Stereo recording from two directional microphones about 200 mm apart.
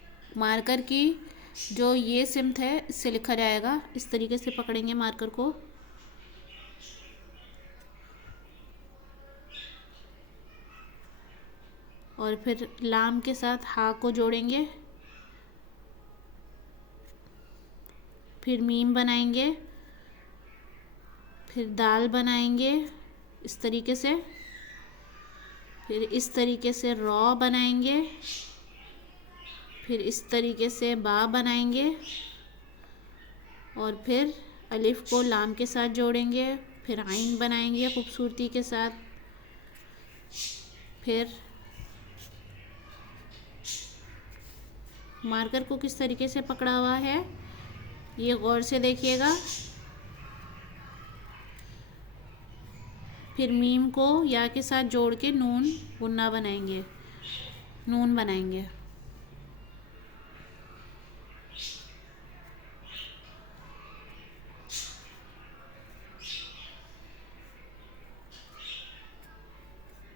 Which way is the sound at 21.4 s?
60° left (ahead or behind).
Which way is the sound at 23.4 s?
60° left (ahead or behind).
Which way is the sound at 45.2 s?
55° left (ahead or behind).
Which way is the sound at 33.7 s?
60° left (ahead or behind).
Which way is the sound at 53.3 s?
60° left (ahead or behind).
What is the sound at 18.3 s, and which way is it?
A woman's voice, 60° left (ahead or behind).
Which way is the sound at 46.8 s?
55° left (ahead or behind).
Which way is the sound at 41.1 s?
60° left (ahead or behind).